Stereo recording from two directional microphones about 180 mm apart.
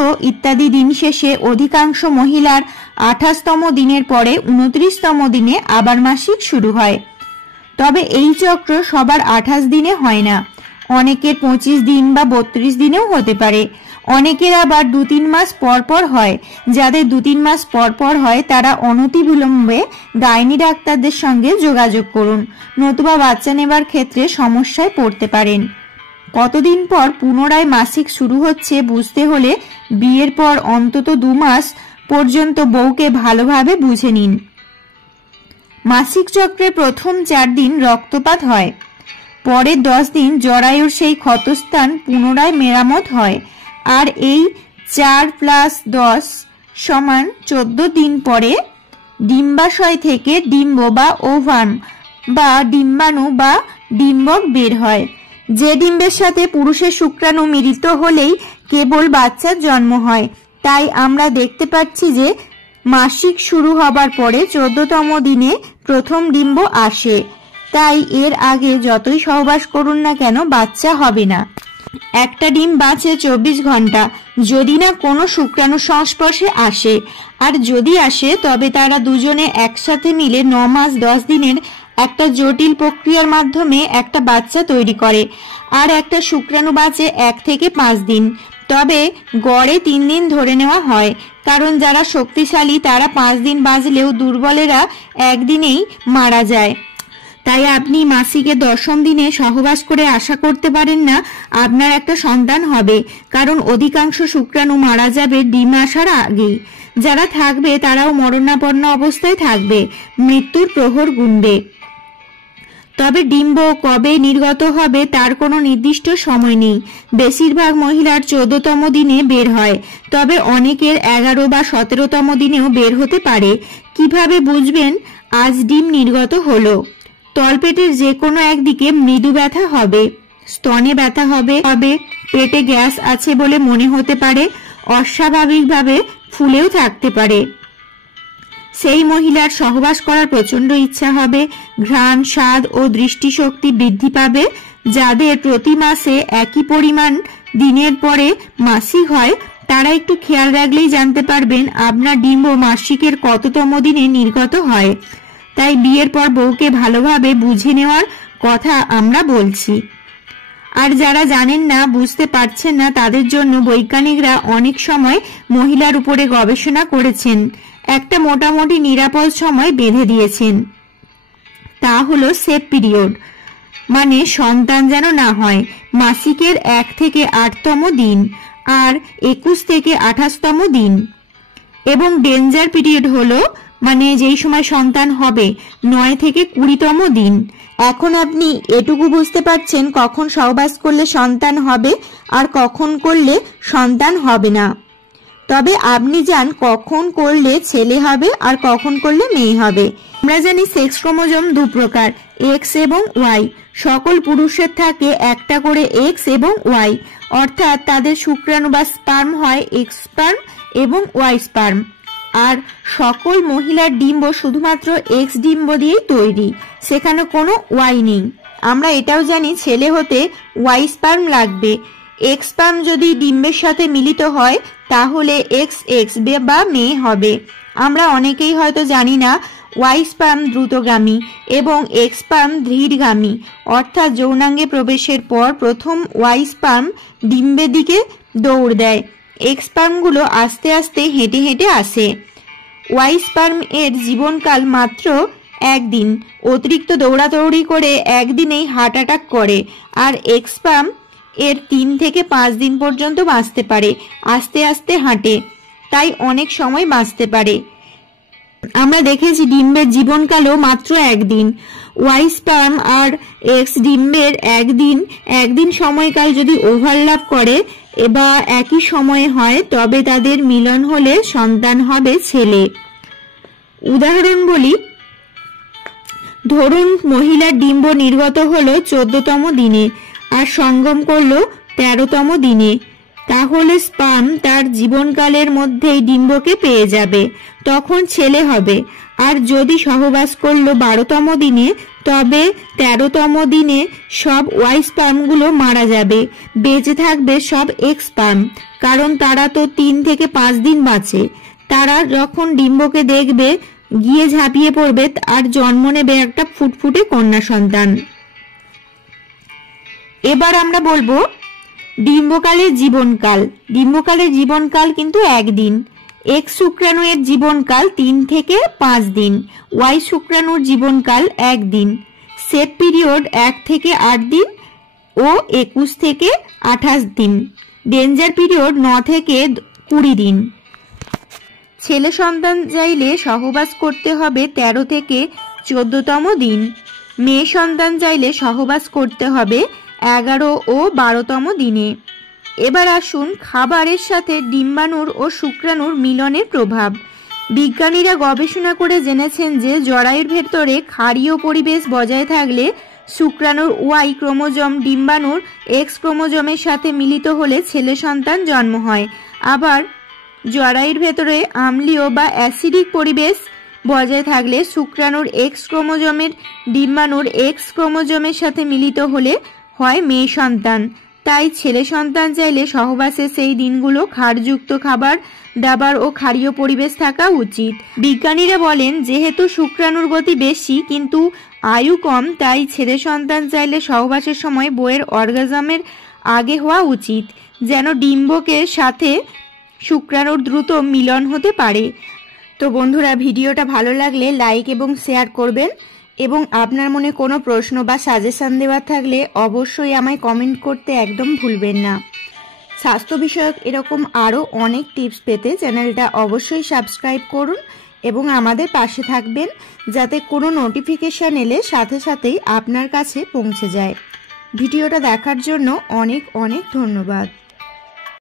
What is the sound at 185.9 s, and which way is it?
Speech, 45° left (ahead or behind).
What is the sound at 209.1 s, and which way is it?
Speech, 45° left (ahead or behind).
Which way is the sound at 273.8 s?
40° left (ahead or behind).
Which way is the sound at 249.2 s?
20° left (ahead or behind).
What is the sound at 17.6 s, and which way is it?
Speech, 30° left (ahead or behind).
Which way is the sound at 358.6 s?
Centre (ahead or behind).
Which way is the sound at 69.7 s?
10° left (ahead or behind).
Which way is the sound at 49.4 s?
15° left (ahead or behind).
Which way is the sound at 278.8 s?
35° left (ahead or behind).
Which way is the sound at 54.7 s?
20° left (ahead or behind).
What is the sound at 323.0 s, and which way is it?
A woman's voice, 35° left (ahead or behind).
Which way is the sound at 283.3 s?
40° left (ahead or behind).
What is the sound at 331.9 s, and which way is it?
A woman's voice, 20° left (ahead or behind).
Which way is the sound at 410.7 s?
35° left (ahead or behind).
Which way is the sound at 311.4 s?
50° left (ahead or behind).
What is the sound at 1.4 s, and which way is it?
A woman's voice, 25° left (ahead or behind).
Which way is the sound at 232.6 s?
25° left (ahead or behind).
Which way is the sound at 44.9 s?
20° left (ahead or behind).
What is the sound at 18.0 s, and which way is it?
A woman's voice, 20° left (ahead or behind).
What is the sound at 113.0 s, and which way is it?
A woman's voice, 45° left (ahead or behind).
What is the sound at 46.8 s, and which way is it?
A woman's voice, 25° left (ahead or behind).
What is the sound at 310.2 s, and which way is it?
A woman's voice, 30° left (ahead or behind).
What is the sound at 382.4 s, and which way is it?
Speech, 15° left (ahead or behind).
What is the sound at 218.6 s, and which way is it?
Speech, 20° left (ahead or behind).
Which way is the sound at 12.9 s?
30° left (ahead or behind).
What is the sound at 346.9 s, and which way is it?
Music, 45° left (ahead or behind).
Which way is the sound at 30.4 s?
15° left (ahead or behind).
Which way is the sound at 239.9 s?
10° left (ahead or behind).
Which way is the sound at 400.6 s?
35° left (ahead or behind).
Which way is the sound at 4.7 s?
15° left (ahead or behind).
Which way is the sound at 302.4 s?
25° left (ahead or behind).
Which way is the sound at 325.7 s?
30° left (ahead or behind).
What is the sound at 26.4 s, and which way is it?
A woman's voice, 15° left (ahead or behind).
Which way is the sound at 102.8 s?
50° left (ahead or behind).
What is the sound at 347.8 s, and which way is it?
Speech, 20° left (ahead or behind).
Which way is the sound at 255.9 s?
25° left (ahead or behind).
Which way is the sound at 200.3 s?
50° left (ahead or behind).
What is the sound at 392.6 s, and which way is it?
Speech, 25° left (ahead or behind).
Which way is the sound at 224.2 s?
15° left (ahead or behind).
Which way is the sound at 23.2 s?
20° left (ahead or behind).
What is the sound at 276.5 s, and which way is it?
Speech, 35° left (ahead or behind).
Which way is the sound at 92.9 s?
30° left (ahead or behind).